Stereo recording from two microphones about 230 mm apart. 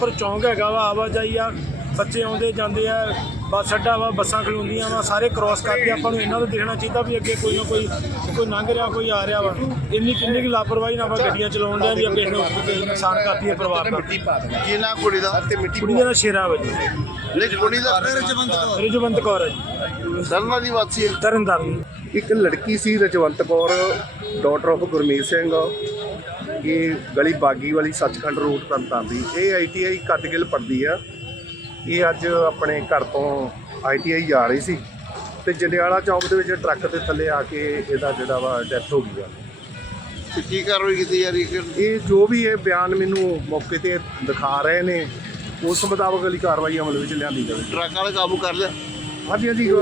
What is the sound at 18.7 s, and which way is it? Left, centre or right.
Speech, centre.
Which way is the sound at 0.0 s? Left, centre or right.
Centre.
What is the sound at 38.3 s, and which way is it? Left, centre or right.
A man's voice, centre.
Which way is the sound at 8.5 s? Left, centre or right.
Centre.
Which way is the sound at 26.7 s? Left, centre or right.
Centre.